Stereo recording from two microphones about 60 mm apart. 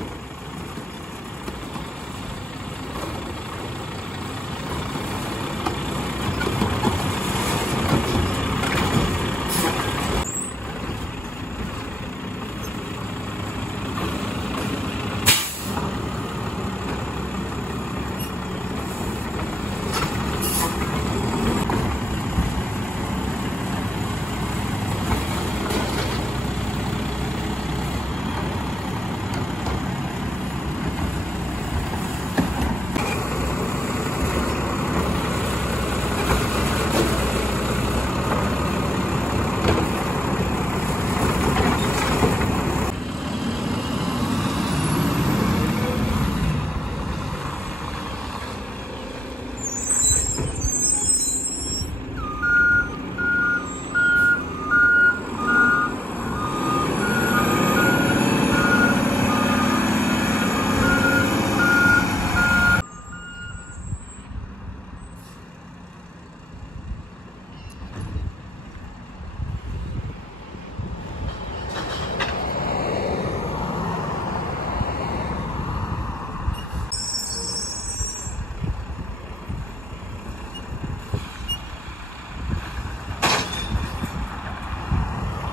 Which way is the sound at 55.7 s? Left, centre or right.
Left.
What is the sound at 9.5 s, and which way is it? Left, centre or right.
Vehicle, centre.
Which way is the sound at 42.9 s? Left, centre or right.
Centre.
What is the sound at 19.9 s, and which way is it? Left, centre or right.
Vehicle, centre.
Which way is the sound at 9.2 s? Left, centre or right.
Left.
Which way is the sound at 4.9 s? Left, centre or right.
Centre.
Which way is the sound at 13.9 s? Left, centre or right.
Centre.